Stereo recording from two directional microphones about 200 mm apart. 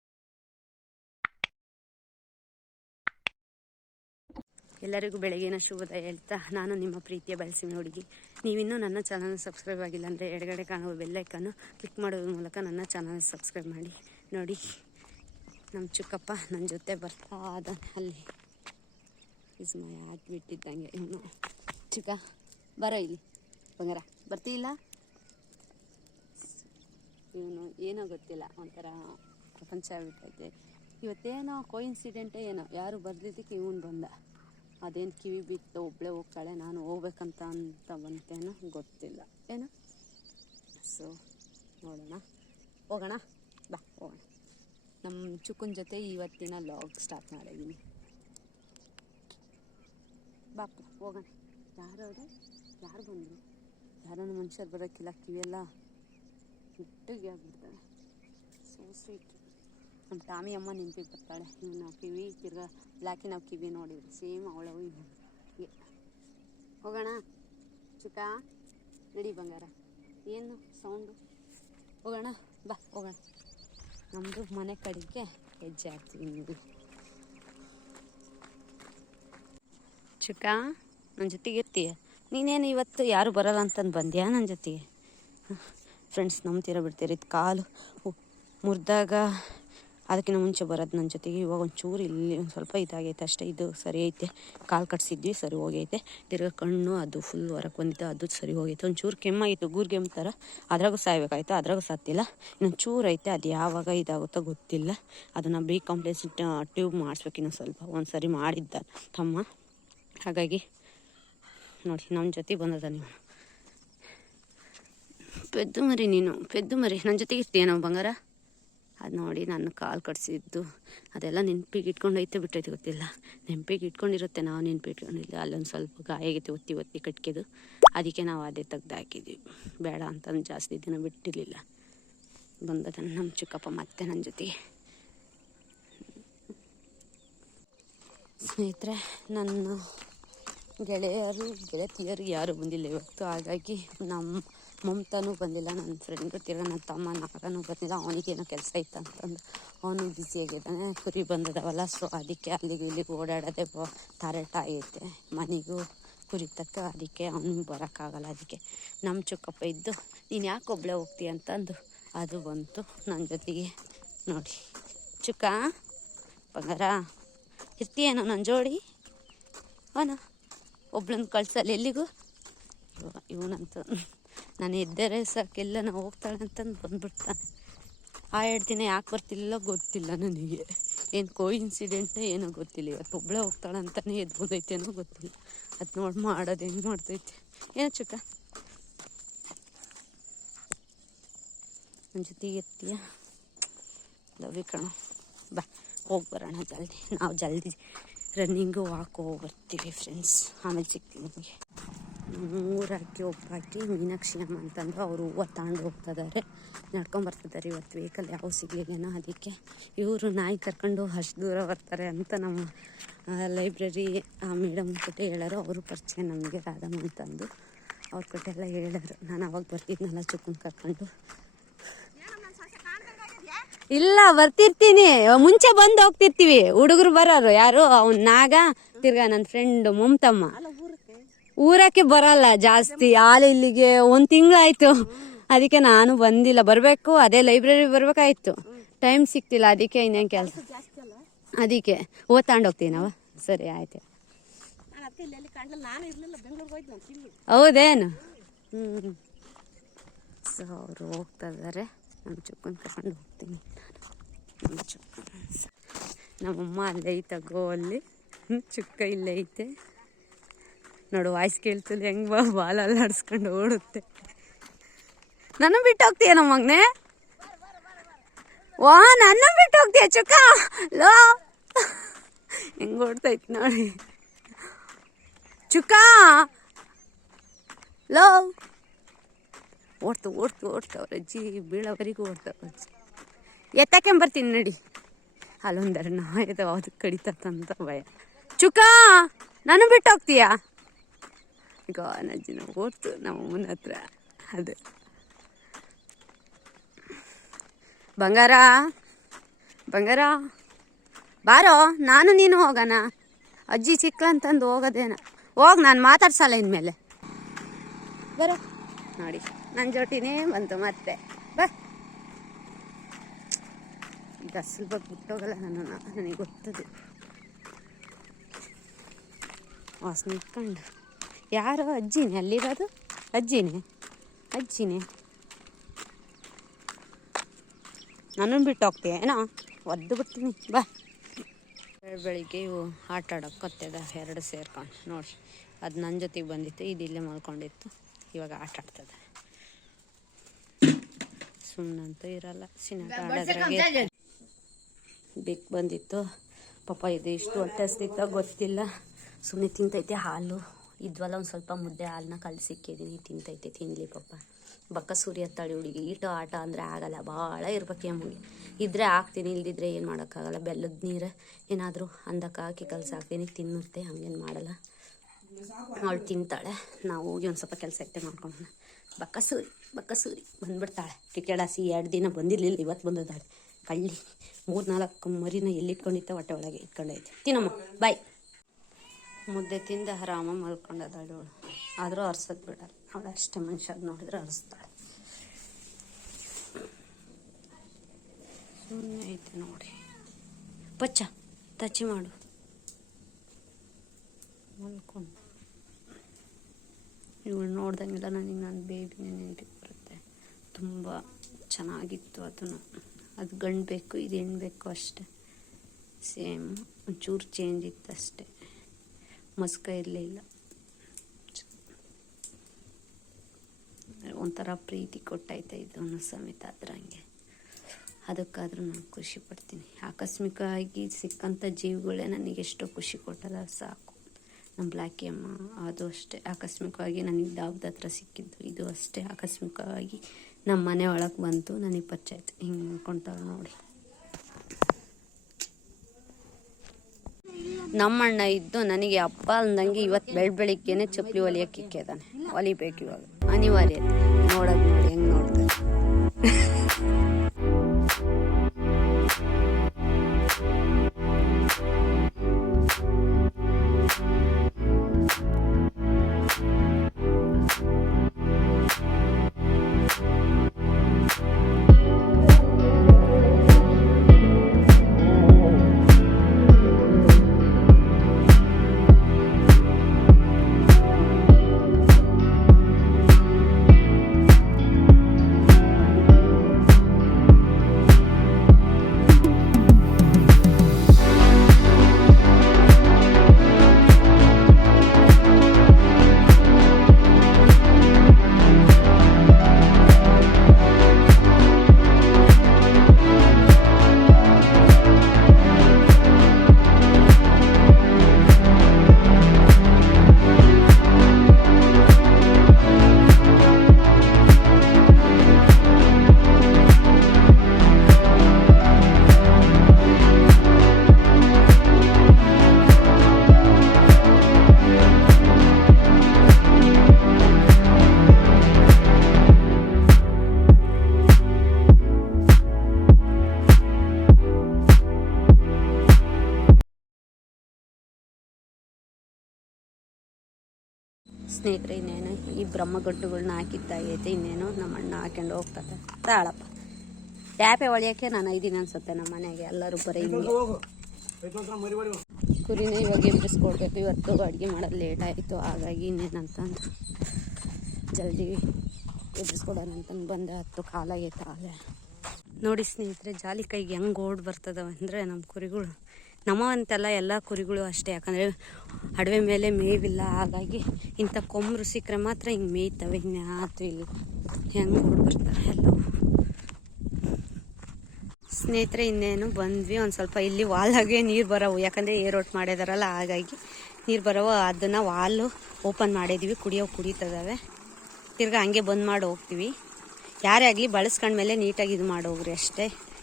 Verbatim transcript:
ಎಲ್ಲರಿಗೂ ಬೆಳಗಿನ ಶುಭೋದಯ ಹೇಳ್ತಾ ನಾನು ನಿಮ್ಮ ಪ್ರೀತಿಯ ಬಯಸಿನ ಹುಡುಗಿ. ನೀವಿನ್ನೂ ನನ್ನ ಚಾನಲ್ ಸಬ್ಸ್ಕ್ರೈಬ್ ಆಗಿಲ್ಲ ಅಂದರೆ ಎಡಗಡೆ ಕಾಣುವ ಬೆಲ್ಲೈಕನ್ನು ಕ್ಲಿಕ್ ಮಾಡೋದ್ರ ಮೂಲಕ ನನ್ನ ಚಾನಲ್ ಸಬ್ಸ್ಕ್ರೈಬ್ ಮಾಡಿ. ನೋಡಿ ನಮ್ಮ ಚಿಕ್ಕಪ್ಪ ನನ್ನ ಜೊತೆ ಬರ್ತಾ ಇದ್ದಾನೆ. ಅಲ್ಲಿ ಇಸ್ಮಯ ಹಾಕಿಬಿಟ್ಟಿದ್ದಂಗೆ ಇವನು. ಚಿಕ್ಕ ಬರೋ ಇಲ್ಲಿ ಬಂಗಾರ ಬರ್ತೀಯಿಲ್ಲ. ಇವನು ಏನೋ ಗೊತ್ತಿಲ್ಲ, ಒಂಥರ ಪ್ರಪಂಚ ಆಗ್ಬಿಟ್ಟೈತೆ. ಇವತ್ತೇನೋ ಕೋಇನ್ಸಿಡೆಂಟೇ ಏನೋ, ಯಾರು ಬರ್ದಿದ್ದಕ್ಕೆ ಇವನು ಬಂದ. ಅದೇನು ಕಿವಿ ಬಿತ್ತು ಒಬ್ಬಳೇ ಹೋಗ್ತಾಳೆ, ನಾನು ಹೋಗ್ಬೇಕಂತ ಅಂತ ಬಂತೇನೋ ಗೊತ್ತಿಲ್ಲ ಏನು. ಸೊ ನೋಡೋಣ, ಹೋಗೋಣ ಬಾ ಹೋಗೋಣ. ನಮ್ಮ ಚುಕ್ಕನ ಜೊತೆ ಇವತ್ತಿನ ಲಾಗ್ ಸ್ಟಾರ್ಟ್ ಮಾಡಿದ್ದೀನಿ. ಬಾಪ ಹೋಗೋಣ. ಯಾರು ಅವರು ಯಾರು ಬಂದರು? ಯಾರನ್ನು ಮನುಷ್ಯರು ಬರೋಕ್ಕಿಲ್ಲ, ಕಿವಿಯೆಲ್ಲ ಇಟ್ಟಿಗೆ ಆಗ್ಬಿಡ್ತಾಳೆ. So sweet. ನಮ್ಮ ಟಾಮಿ ಅಮ್ಮ ನಿಂತಿಗೆ ಬರ್ತಾಳೆ. ಇವನು ಕಿವಿ ತಿರ್ಗಾ ಬ್ಲ್ಯಾಕಿ ನಾವು ಕಿವಿ ನೋಡಿದ್ವಿ, ಸೇಮ್ ಅವಳವು ಇವು. ಹೋಗೋಣ ಚಿಕ್ಕ, ನಡಿ ಬಂಗಾರ. ಏನು ಸೌಂಡು? ಹೋಗೋಣ ಬಾ ಹೋಗೋಣ. ನಮ್ಮದು ಮನೆ ಕಡೆಗೆ ಹೆಜ್ಜೆ ಹಾಕ್ತೀವಿ. ನೀವು ಚಿಕ್ಕ ನನ್ನ ಜೊತೆಗೆ ಇರ್ತೀಯ? ನೀನೇನು ಇವತ್ತು ಯಾರು ಬರಲ್ಲ ಅಂತಂದು ಬಂದ್ಯಾ ನನ್ನ ಜೊತೆಗೆ? ಫ್ರೆಂಡ್ಸ್ ನಂಬ್ತೀರ ಬಿಡ್ತೀರಿ, ಇದು ಕಾಲು ಮುರಿದಾಗ ಅದಕ್ಕಿಂತ ಮುಂಚೆ ಬರೋದು ನನ್ನ ಜೊತೆಗೆ. ಇವಾಗ ಒಂಚೂರು ಇಲ್ಲಿ ಒಂದು ಸ್ವಲ್ಪ ಇದಾಗೈತೆ ಅಷ್ಟೇ. ಇದು ಸರಿ ಐತೆ, ಕಾಲು ಕಟ್ಸಿದ್ವಿ ಸರಿ ಹೋಗೈತೆ. ತಿರ್ಗಾ ಕಣ್ಣು ಅದು ಫುಲ್ ಹೊರಗೆ ಬಂದಿತ್ತು, ಅದು ಸರಿ ಹೋಗೈತೆ. ಒಂಚೂರು ಕೆಮ್ಮಾಗಿತ್ತು, ಗೂರ್ಗೆಮ್ ಥರ, ಅದ್ರಾಗೂ ಸಾಯ್ಬೇಕಾಯ್ತು, ಅದ್ರಾಗೂ ಸತ್ತಿಲ್ಲ. ಇನ್ನೊಂದು ಚೂರು ಐತೆ, ಅದು ಯಾವಾಗ ಇದಾಗುತ್ತೋ ಗೊತ್ತಿಲ್ಲ. ಅದನ್ನು ಬಿ ಕಾಂಪ್ಲೆಕ್ಸ್ ಟ್ಯೂಬ್ ಮಾಡಿಸ್ಬೇಕು ಇನ್ನೊಂದು ಸ್ವಲ್ಪ. ಒಂದು ಸರಿ ಮಾಡಿದ್ದ ತಮ್ಮ, ಹಾಗಾಗಿ ನೋಡಿ ನಮ್ಮ ಜೊತೆಗೆ ಬಂದದ. ನೀವು ಪೆದ್ದು ಮರಿ, ನೀನು ಪೆದ್ದು ಮರಿ ನನ್ನ ಜೊತೆಗೆ ಇರ್ತೀಯ ನಾವು ಬಂಗಾರ? ಅದು ನೋಡಿ ನನ್ನ ಕಾಲು ಕಟ್ಸಿದ್ದು ಅದೆಲ್ಲ ನೆನಪಿಗೆ ಇಟ್ಕೊಂಡೈತೆ ಬಿಟ್ಟೈತೆ ಗೊತ್ತಿಲ್ಲ. ನೆನಪಿಗೆ ಇಟ್ಕೊಂಡಿರುತ್ತೆ, ನಾವು ನೆನಪು ಇಟ್ಕೊಂಡಿಲ್ಲ. ಅಲ್ಲೊಂದು ಸ್ವಲ್ಪ ಗಾಯ ಆಗೈತೆ, ಒತ್ತಿ ಒತ್ತಿ ಕಟ್ಕೆದು. ಅದಕ್ಕೆ ನಾವು ಅದೇ ತೆಗ್ದು ಹಾಕಿದ್ವಿ, ಬೇಡ ಅಂತಂದು ಜಾಸ್ತಿ ದಿನ ಬಿಟ್ಟಿರಲಿಲ್ಲ. ಬಂದದ ನಮ್ಮ ಚಿಕ್ಕಪ್ಪ ಮತ್ತೆ ನನ್ನ ಜೊತೆಗೆ. ಸ್ನೇಹಿತರೆ, ನನ್ನ ಗೆಳೆಯರು ಗೆಳತಿಯರು ಯಾರು ಬಂದಿಲ್ಲ ಇವತ್ತು. ಹಾಗಾಗಿ ನಮ್ಮ ಮಮತಾನೂ ಬಂದಿಲ್ಲ, ನನ್ನ ಫ್ರೆಂಡು. ತಿರ್ಗ ನನ್ನ ತಮ್ಮ ನಾಗನೂ ಬಂದಿಲ್ಲ, ಅವನಿಗೇನೋ ಕೆಲಸ ಇತ್ತು ಅಂತಂದು ಅವನು ಬ್ಯುಸಿಯಾಗಿದ್ದಾನೆ. ಕುರಿ ಬಂದದವಲ್ಲ, ಸೊ ಅದಕ್ಕೆ ಅಲ್ಲಿಗೆ ಇಲ್ಲಿಗೆ ಓಡಾಡೋದೇ ತಾರೆಟ ಆಗೈತೆ ಮನೆಗೂ ಕುರಿ ತಕ್ಕ. ಅದಕ್ಕೆ ಅವನು ಬರೋಕ್ಕಾಗಲ್ಲ. ಅದಕ್ಕೆ ನಮ್ಮ ಚಿಕ್ಕಪ್ಪ ಇದ್ದು ನೀನು ಯಾಕೆ ಒಬ್ಬಳೇ ಹೋಗ್ತೀಯ ಅಂತಂದು ಅದು ಬಂತು ನನ್ನ ಜೊತೆಗೆ. ನೋಡಿ ಚುಕ್ಕ ಬಂಗಾರ, ಇರ್ತೀಯೇನೋ ನನ್ನ ಜೋಡಿ? ಅವನ ಒಬ್ಳನ್ನ ಕಳ್ಸಲ್ಲ ಎಲ್ಲಿಗೂ. ಇವನಂತ ನಾನು ಎದ್ದರೆ ಸಾಕೆಲ್ಲ ನಾವು ಹೋಗ್ತಾಳೆ ಅಂತಂದು ಬಂದ್ಬಿಡ್ತಾನೆ. ಆ ಎರಡು ದಿನ ಯಾಕೆ ಬರ್ತಿಲ್ಲ ಗೊತ್ತಿಲ್ಲ ನನಗೆ. ಏನು ಕೋಇನ್ಸಿಡೆಂಟೇ ಏನೋ ಗೊತ್ತಿಲ್ಲ. ಇವತ್ತು ಒಬ್ಬಳೇ ಹೋಗ್ತಾಳೆ ಅಂತಲೇ ಎದ್ದು ಬಂದೈತೇನೋ ಗೊತ್ತಿಲ್ಲ. ಅದು ನೋಡಿ ಮಾಡೋದು ಹೆಂಗೆ ಮಾಡ್ತೈತೆ ಏನೋ. ಚುಕ್ಕ ನನ್ನ ಜೊತೆಗೆ ಇರ್ತೀಯ? ಲವಿ ಕಣ, ಬಾ ಹೋಗಿ ಬರೋಣ ಜಲ್ದಿ. ನಾವು ಜಲ್ದಿ ರನ್ನಿಂಗು ವಾಕು ಹೋಗಿ ಬರ್ತೀವಿ ಫ್ರೆಂಡ್ಸ್. ಆಮೇಲೆ ಸಿಗ್ತೀವಿ ನಿಮಗೆ. ಮೂರಾಕಿ ಒಬ್ಬಾಕಿ ಮೀನಾಕ್ಷಿ ಅಮ್ಮ ಅಂತಂದ್ರೆ ಅವರು ಹೂವು ತಗೊಂಡು ಹೋಗ್ತಿದ್ದಾರೆ, ನಡ್ಕೊಂಬರ್ತಿದ್ದಾರೆ. ಇವತ್ತು ವೆಹಿಕಲ್ ಯಾವ ಸಿಗ್ಲಿಗೇನೋ, ಅದಕ್ಕೆ ಇವರು ನಾಯಿ ಕರ್ಕೊಂಡು ಅಷ್ಟು ದೂರ ಬರ್ತಾರೆ ಅಂತ ನಮ್ಮ ಲೈಬ್ರರಿ ಮೇಡಮ್ ಕೊಟ್ಟೆ ಹೇಳೋರು. ಅವರು ಪರಿಚಯ ನಮಗೆ ರಾಧಮ್ಮ ಅಂತಂದು ಅವ್ರ ಕೊಟ್ಟೆಲ್ಲ ಹೇಳೋರು. ನಾನು ಅವಾಗ ಬರ್ತಿದ್ನಲ್ಲ ಚುಕ್ಕನ್ ಕರ್ಕೊಂಡು. ಇಲ್ಲ ಬರ್ತಿರ್ತೀನಿ, ಮುಂಚೆ ಬಂದು ಹೋಗ್ತಿರ್ತೀವಿ. ಹುಡುಗರು ಬರೋರು ಯಾರು, ಅವ್ನು ನಾಗ, ತಿರ್ಗಾ ನನ್ನ ಫ್ರೆಂಡ್ ಮಮತಮ್ಮ. ಊರಕ್ಕೆ ಬರಲ್ಲ ಜಾಸ್ತಿ, ಆಲೆ ಇಲ್ಲಿಗೆ ಒಂದು ತಿಂಗಳಾಯ್ತು. ಅದಕ್ಕೆ ನಾನು ಬಂದಿಲ್ಲ. ಬರಬೇಕು, ಅದೇ ಲೈಬ್ರರಿ ಬರ್ಬೇಕಾಯ್ತು, ಟೈಮ್ ಸಿಕ್ತಿಲ್ಲ. ಅದಕ್ಕೆ ಇನ್ನೇನು ಕೆಲಸ, ಅದಕ್ಕೆ ಓದ್ ತಗೊಂಡೋಗ್ತೀವಿ ನಾವು. ಸರಿ ಆಯ್ತು. ಹೌದೇನು? ಹ್ಞೂ. ಸೊ ಅವರು ಹೋಗ್ತಾ ಇದ್ದಾರೆ, ನಮ್ಮ ಚುಕ್ಕನ್ ಕರ್ಕೊಂಡು ಹೋಗ್ತೀನಿ. ನಮ್ಮ ಚುಕ್ಕ ನಮ್ಮಮ್ಮ ಅಲ್ಲೇ ಐತಗೋ, ಅಲ್ಲಿ ಚುಕ್ಕ ಇಲ್ಲೇ ಐತೆ ನೋಡು. ವಾಯ್ಸ್ ಕೇಳ್ತದೆ ಹೆಂಗೆ ಬಾ ಬಾಲ್ ಅಲ್ಲಾಡಿಸ್ಕೊಂಡು ಓಡುತ್ತೆ. ನನ್ನ ಬಿಟ್ಟು ಹೋಗ್ತೀಯ ನಮ್ಮ ಮಗನೇ? ವಾ ನನ್ನ ಬಿಟ್ಟು ಹೋಗ್ತೀಯ ಚುಕ್ಕ? ಲೋ ಹೆಂಗೆ ಓಡ್ತೈತಿ ನೋಡಿ ಚುಕ್ಕ. ಲೋ ಓಡ್ತು ಓಡ್ತು ಓಡ್ತಾವ್ರ ಅಜ್ಜಿ, ಬೀಳೋವರೆಗೂ ಓಡ್ತಾವ ಅಜ್ಜಿ. ಎತ್ತಕೊಂಬರ್ತೀನಿ ನಡಿ. ಅಲ್ಲೊಂದರ ನಾಯದ ಅದಕ್ಕೆ ಕಡಿತಂತ ಭಯ. ಚುಕ್ಕ ನಾನು ಬಿಟ್ಟು ಹೋಗ್ತೀಯಾ? ಈಗ ನಜ್ಜಿನ ಓಡ್ತು ನಮ್ಮ ಅಮ್ಮನ ಹತ್ರ. ಅದು ಬಂಗಾರ ಬಂಗಾರ ಬಾರೋ, ನಾನು ನೀನು ಹೋಗೋಣ. ಅಜ್ಜಿ ಸಿಕ್ಲಂತಂದು ಹೋಗೋದೇನ. ಹೋಗಿ ನಾನು ಮಾತಾಡ್ಸಲ್ಲ ಇನ್ಮೇಲೆ. ಬರೋ ನೋಡಿ, ನನ್ನ ಜೊಟಿನೇ ಬಂತು ಮತ್ತೆ. ಬಾ, ಈಗ ಸ್ವಲ್ಪ ಬಿಟ್ಟೋಗಲ್ಲ ನಾನು, ನನಗೆ ಗೊತ್ತದು. ವಾಸನೆ ಇಟ್ಕೊಂಡು ಯಾರೋ ಅಜ್ಜಿನೇ ಅಲ್ಲಿರೋದು. ಅಜ್ಜಿನೇ ಅಜ್ಜಿನೇ ನನ್ನನ್ನು ಬಿಟ್ಟು ಹೋಗ್ತೀಯ ಏನೋ, ಒದ್ದು ಬಿಡ್ತೀನಿ. ಬಾ. ಬೆಳಿಗ್ಗೆ ಇವು ಆಟ ಆಡೋಕೆ ಕತ್ತದ ಎರಡು ಸೇರ್ಕೊಂಡು ನೋಡಿ. ಅದು ನನ್ನ ಜೊತೆಗೆ ಬಂದಿತ್ತು, ಇದು ಇಲ್ಲೇ ಮಲ್ಕೊಂಡಿತ್ತು. ಇವಾಗ ಆಟ ಆಡ್ತದೆ. ಸುಮ್ಮನಂತೂ ಇರಲ್ಲ, ಸಿನಾಟ ಆಡೋದ್ರಾಗೆ. ಬೆಕ್ಕು ಬಂದಿತ್ತು ಪಾಪ. ಇದು ಇಷ್ಟು ಹೊಟ್ಟೆ ಹಸ್ದಿತ್ತ ಗೊತ್ತಿಲ್ಲ, ಸುಮ್ಮನೆ ತಿಂತೈತೆ. ಹಾಲು ಇದ್ವಲ್ಲ, ಒಂದು ಸ್ವಲ್ಪ ಮುದ್ದೆ ಹಾಲನ್ನ ಕಲಸಿಕ್ಕಿದ್ದೀನಿ, ತಿಂತೈತೆ. ತಿನ್ನಲಿ ಪಾಪ. ಬಕ್ಕ ಸೂರ್ಯ ಹತ್ತಾಳಿ ಹುಡುಗಿ. ಈಟೋ ಆಟ ಅಂದರೆ ಆಗಲ್ಲ, ಭಾಳ ಇರ್ಬೇಕು ಎಮ್ಮಗೆ. ಇದ್ದರೆ ಹಾಕ್ತೀನಿ, ಇಲ್ದಿದ್ರೆ ಏನು ಮಾಡೋಕ್ಕಾಗಲ್ಲ. ಬೆಲ್ಲದ ನೀರು ಏನಾದರೂ ಅಂದಕ್ಕೆ ಹಾಕಿ ಕಲಸಿ ಹಾಕ್ತೀನಿ, ತಿನ್ನುತ್ತೆ. ಹಂಗೇನು ಮಾಡಲ್ಲ, ಅವಳು ತಿಂತಾಳೆ. ನಾವು ಹೋಗಿ ಒಂದು ಸ್ವಲ್ಪ ಕೆಲಸ ಐತೆ ಮಾಡ್ಕೊಂಡ. ಬಕ್ಕ ಸೂರಿ ಬಕ್ಕ ಸೂರಿ ಬಂದ್ಬಿಡ್ತಾಳೆ. ಕಿಕೆಡಾಸಿ ಎರಡು ದಿನ ಬಂದಿರಲಿಲ್ಲ, ಇವತ್ತು ಬಂದಿದ್ದಾಳೆ. ಕಳ್ಳಿ ಮೂರು ನಾಲ್ಕು ಮರಿನ ಎಲ್ಲಿಟ್ಕೊಂಡಿತ್ತ ಹೊಟ್ಟೆ ಒಳಗೆ ಇಟ್ಕೊಂಡೈತೆ. ತಿನ್ನಮ್ಮ ಬಾಯ್. ಮುದ್ದೆ ತಿಂದು ಆರಾಮ ಮಲ್ಕೊಂಡದಾಳೆ ಅವಳು. ಆದರೂ ಅರ್ಸೋದು ಬಿಡಲ್ಲ ಅವಳು. ಅಷ್ಟೇ ಮನುಷ್ಯರು ನೋಡಿದ್ರೆ ಅರ್ಸ್ತಾಳೆ. ಸುಮ್ಮನೆ ಐತೆ ನೋಡಿ. ಪಚ್ಚ ತಚ್ಚಿ ಮಾಡು. ಮಲ್ಕೊಂಡು ಇವಳು ನೋಡ್ದಂಗೆಲ್ಲ ನನಗೆ ನನ್ನ ಬೇಬಿನೇ ನೆನಪಿಗೆ ಬರುತ್ತೆ. ತುಂಬ ಚೆನ್ನಾಗಿತ್ತು ಅದನ್ನು. ಅದು ಗಂಡು ಬೇಕು, ಇದು ಹೆಣ್ಣು ಬೇಕು ಅಷ್ಟೆ. ಸೇಮ್ ಒಂಚೂರು ಚೇಂಜ್ ಇತ್ತು ಅಷ್ಟೆ. ಮಸ್ಕ ಇರಲಿಲ್ಲ. ಒಂಥರ ಪ್ರೀತಿ ಕೊಟ್ಟೈತೆ ಇದನ್ನು ಸಮೇತ ಅದ್ರಂಗೆ. ಅದಕ್ಕಾದ್ರೂ ನಾನು ಖುಷಿ ಪಡ್ತೀನಿ. ಆಕಸ್ಮಿಕವಾಗಿ ಸಿಕ್ಕಂಥ ಜೀವಿಗಳೇ ನನಗೆ ಎಷ್ಟೋ ಖುಷಿ ಕೊಟ್ಟದ ಸಾಕು. ನಮ್ಮ ಬ್ಲ್ಯಾಕಿ ಅಮ್ಮ ಅದು ಅಷ್ಟೇ ಆಕಸ್ಮಿಕವಾಗಿ ನನಗೆ ದಾವದ ಹತ್ರ ಸಿಕ್ಕಿದ್ದು. ಇದು ಅಷ್ಟೇ ಆಕಸ್ಮಿಕವಾಗಿ ನಮ್ಮ ಮನೆ ಒಳಗೆ ಬಂತು, ನನಗೆ ಪರಿಚಯ ಆಯ್ತು. ಹಿಂಗೆ ನೋಡ್ಕೊಂತಾಳೆ ನೋಡಿ. ನಮ್ಮಣ್ಣ ಇದ್ದು ನನಗೆ ಹಬ್ಬ ಅಂದಂಗೆ ಇವತ್ತು ಬೆಳ ಬೆಳಿಗ್ಗೆನೆ ಚಪ್ಪಲಿ ಹೊಲಿಯೋಕೆ ಇಕ್ಕಿದ್ದಾನೆ. ಹೊಲಿಬೇಕು ಇವಾಗ, ಅನಿವಾರ್ಯತೆ. ನೋಡೋದು ನೋಡಿ ಹೆಂಗೆ ನೋಡ್ತಾರೆ. ಸ್ನೇಹಿತರೆ, ಇನ್ನೇನು ಈ ಬ್ರಹ್ಮಗಂಟುಗಳನ್ನ ಹಾಕಿದ್ದಾಗೈತೆ. ಇನ್ನೇನು ನಮ್ಮ ಅಣ್ಣ ಹಾಕೊಂಡು ಹೋಗ್ತದೆ. ತಾಳಪ್ಪ ಟ್ಯಾಪೆ ಹೊಳಿಯೋಕ್ಕೆ ನಾನು ಐದಿನ ಅನ್ಸುತ್ತೆ ನಮ್ಮ ಮನೆಗೆ. ಎಲ್ಲರೂ ಬರೀ ಕುರಿನ ಇವಾಗ ಎಬ್ಬಿಸ್ಕೊಡ್ಬೇಕು. ಇವತ್ತು ಅಡುಗೆ ಮಾಡೋದು ಲೇಟ್ ಆಯಿತು, ಹಾಗಾಗಿ ಇನ್ನೇನಂತಂದು ಜಲ್ದಿ ಎಬ್ಬಿಸ್ಕೊಡೋಣ ಅಂತಂದು ಬಂದೆ. ಹತ್ತು ಕಾಲಾಗೈತೆ ಹಾಗೆ ನೋಡಿ. ಸ್ನೇಹಿತರೆ, ಜಾಲಿ ಕೈಗೆ ಹೆಂಗೆ ಓಡ್ ಬರ್ತದವ ಅಂದರೆ ನಮ್ಮ ಕುರಿಗಳು. ನಮ್ಮವಂತೆಲ್ಲ ಎಲ್ಲ ಕುರಿಗಳು ಅಷ್ಟೇ. ಯಾಕಂದರೆ ಅಡವೆ ಮೇಲೆ ಮೇವಿಲ್ಲ, ಹಾಗಾಗಿ ಇಂಥ ಕೊಂಬರು ಸಿಕ್ಕರೆ ಮಾತ್ರ ಹಿಂಗೆ ಮೇಯ್ತವೆ. ಇನ್ಯಾತು ಇಲ್ಲ, ಹೆಂಗೆ ಓಡ್ ಬರ್ತವೆ ಎಲ್ಲವು. ಸ್ನೇಹಿತರೆ, ಇನ್ನೇನು ಬಂದ್ವಿ. ಒಂದು ಸ್ವಲ್ಪ ಇಲ್ಲಿ ವಾಲಾಗೆ ನೀರು ಬರೋವು, ಯಾಕಂದರೆ ಏರೋಟ್ ಮಾಡಿದಾರಲ್ಲ, ಹಾಗಾಗಿ ನೀರು ಬರೋವು. ಅದನ್ನು ವಾಲು ಓಪನ್ ಮಾಡಿದ್ದೀವಿ, ಕುಡಿಯೋ ಕುಡಿತದವೆ. ತಿರ್ಗಿ ಹಂಗೆ ಬಂದ್ ಮಾಡಿ ಹೋಗ್ತೀವಿ. ಯಾರೇ ಆಗಲಿ ಬಳಸ್ಕೊಂಡ್ಮೇಲೆ ನೀಟಾಗಿ ಇದು ಮಾಡಿ ಹೋಗ್ರಿ ಅಷ್ಟೇ.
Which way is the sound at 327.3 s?
5° right (ahead or behind).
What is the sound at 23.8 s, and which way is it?
Speech, 20° right (ahead or behind).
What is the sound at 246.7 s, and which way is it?
Speech, 35° left (ahead or behind).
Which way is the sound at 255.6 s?
5° right (ahead or behind).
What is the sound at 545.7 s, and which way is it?
Speech, 5° right (ahead or behind).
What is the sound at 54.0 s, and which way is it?
Speech, 20° right (ahead or behind).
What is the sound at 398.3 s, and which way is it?
Speech, 20° left (ahead or behind).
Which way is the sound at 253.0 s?
10° left (ahead or behind).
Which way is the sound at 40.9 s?
15° right (ahead or behind).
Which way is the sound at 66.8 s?
20° right (ahead or behind).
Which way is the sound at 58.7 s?
10° right (ahead or behind).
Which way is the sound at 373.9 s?
Centre (ahead or behind).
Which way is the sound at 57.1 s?
20° right (ahead or behind).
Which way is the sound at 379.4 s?
Centre (ahead or behind).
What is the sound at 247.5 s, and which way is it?
Speech, 50° left (ahead or behind).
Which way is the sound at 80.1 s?
5° right (ahead or behind).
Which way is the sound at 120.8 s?
25° right (ahead or behind).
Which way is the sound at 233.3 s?
15° left (ahead or behind).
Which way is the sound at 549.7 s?
20° right (ahead or behind).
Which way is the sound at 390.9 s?
Centre (ahead or behind).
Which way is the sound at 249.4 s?
Centre (ahead or behind).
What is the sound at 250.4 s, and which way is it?
Speech, 5° left (ahead or behind).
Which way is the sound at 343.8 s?
65° right (ahead or behind).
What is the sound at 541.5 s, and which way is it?
Speech, 25° right (ahead or behind).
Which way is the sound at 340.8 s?
60° right (ahead or behind).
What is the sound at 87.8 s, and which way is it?
Speech, 25° right (ahead or behind).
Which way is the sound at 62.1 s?
15° right (ahead or behind).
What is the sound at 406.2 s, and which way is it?
Speech, centre (ahead or behind).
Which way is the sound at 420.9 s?
15° left (ahead or behind).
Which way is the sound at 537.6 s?
10° left (ahead or behind).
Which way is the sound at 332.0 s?
Centre (ahead or behind).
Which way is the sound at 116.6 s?
5° right (ahead or behind).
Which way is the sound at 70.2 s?
25° right (ahead or behind).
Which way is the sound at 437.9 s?
Centre (ahead or behind).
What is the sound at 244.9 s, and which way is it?
Speech, 60° left (ahead or behind).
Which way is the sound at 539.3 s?
45° left (ahead or behind).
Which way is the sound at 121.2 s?
15° right (ahead or behind).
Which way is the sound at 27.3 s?
25° right (ahead or behind).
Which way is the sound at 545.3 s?
15° right (ahead or behind).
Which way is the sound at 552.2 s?
5° left (ahead or behind).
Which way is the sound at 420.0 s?
Centre (ahead or behind).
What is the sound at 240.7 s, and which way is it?
Speech, 15° left (ahead or behind).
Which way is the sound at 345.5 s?
Centre (ahead or behind).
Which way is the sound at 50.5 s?
15° right (ahead or behind).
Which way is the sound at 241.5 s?
40° left (ahead or behind).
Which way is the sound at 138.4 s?
5° right (ahead or behind).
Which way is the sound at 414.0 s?
Centre (ahead or behind).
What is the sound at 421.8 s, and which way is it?
Speech, centre (ahead or behind).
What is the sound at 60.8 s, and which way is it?
Speech, 25° right (ahead or behind).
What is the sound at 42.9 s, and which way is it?
Speech, 15° right (ahead or behind).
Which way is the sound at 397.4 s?
5° left (ahead or behind).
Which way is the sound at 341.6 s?
5° right (ahead or behind).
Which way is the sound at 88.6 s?
5° right (ahead or behind).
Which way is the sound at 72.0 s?
20° right (ahead or behind).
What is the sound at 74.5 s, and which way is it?
Speech, 20° right (ahead or behind).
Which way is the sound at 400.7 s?
5° left (ahead or behind).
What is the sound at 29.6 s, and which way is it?
Speech, 15° right (ahead or behind).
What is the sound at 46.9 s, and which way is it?
Speech, 20° right (ahead or behind).